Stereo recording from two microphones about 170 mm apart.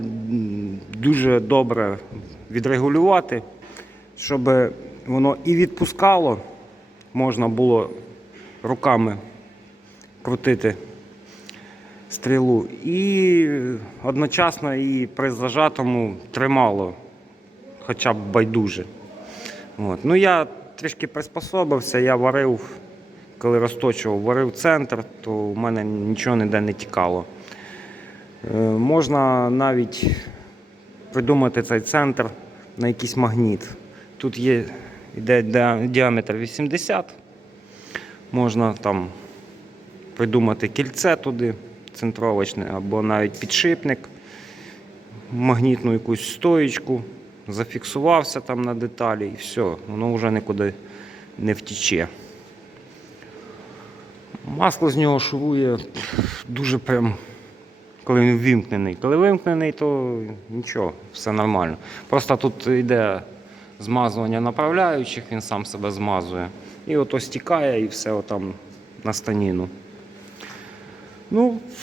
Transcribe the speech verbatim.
дуже добре відрегулювати, щоб воно і відпускало, можна було руками крутити стрілу, і одночасно і при зажатому тримало хоча б байдуже. От. Ну, я трішки приспособився, я варив, коли розточував, варив центр, то в мене нічого ніде не тікало. Е, можна навіть придумати цей центр на якийсь магніт. Тут є, йде діаметр вісімдесят, можна там придумати кільце туди, центровочне, або навіть підшипник, магнітну якусь стоєчку, зафіксувався там на деталі і все, воно вже нікуди не втіче. Масло з нього шурує дуже прям, коли він вимкнений. Коли вимкнений, то нічого, все нормально. Просто тут йде змазування направляючих, він сам себе змазує. І ото стікає і все отам на станіну. Ну,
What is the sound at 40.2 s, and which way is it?
Speech, 5° left (ahead or behind).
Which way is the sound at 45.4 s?
5° left (ahead or behind).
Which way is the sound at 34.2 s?
5° left (ahead or behind).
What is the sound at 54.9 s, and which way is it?
Speech, 25° left (ahead or behind).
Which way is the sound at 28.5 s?
25° left (ahead or behind).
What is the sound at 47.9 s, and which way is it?
Speech, 5° right (ahead or behind).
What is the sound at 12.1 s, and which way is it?
A man's voice, 15° left (ahead or behind).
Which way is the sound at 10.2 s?
10° left (ahead or behind).